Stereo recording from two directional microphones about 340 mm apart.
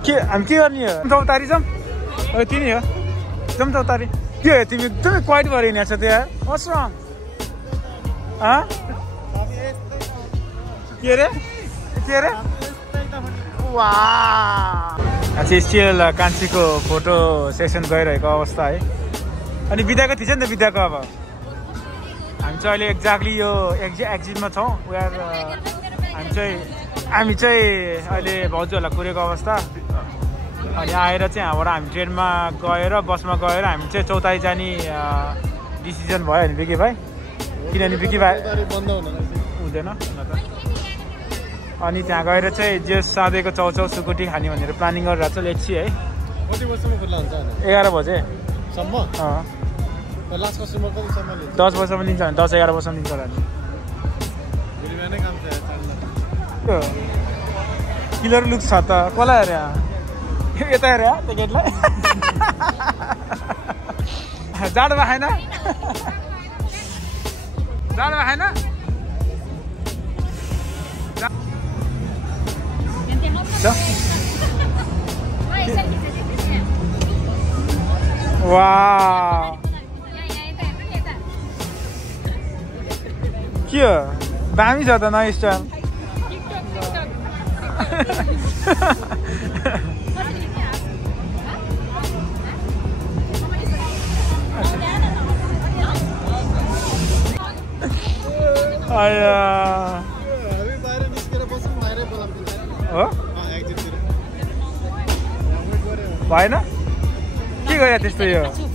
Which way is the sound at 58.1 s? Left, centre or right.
Centre.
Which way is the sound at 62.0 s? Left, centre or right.
Centre.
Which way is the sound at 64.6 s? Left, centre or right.
Centre.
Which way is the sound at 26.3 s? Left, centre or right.
Centre.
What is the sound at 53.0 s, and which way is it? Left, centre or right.
Speech, centre.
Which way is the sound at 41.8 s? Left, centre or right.
Centre.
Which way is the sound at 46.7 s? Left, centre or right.
Right.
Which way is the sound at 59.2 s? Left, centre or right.
Centre.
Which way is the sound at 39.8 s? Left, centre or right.
Centre.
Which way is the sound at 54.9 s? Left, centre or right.
Right.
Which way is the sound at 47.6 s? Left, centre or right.
Centre.